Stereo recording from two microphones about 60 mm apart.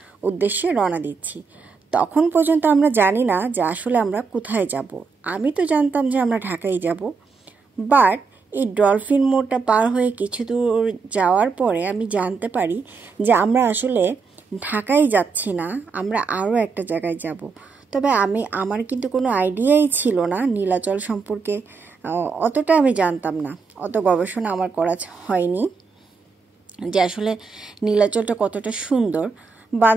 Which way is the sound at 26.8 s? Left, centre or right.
Centre.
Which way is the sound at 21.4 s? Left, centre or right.
Right.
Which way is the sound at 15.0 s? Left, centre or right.
Right.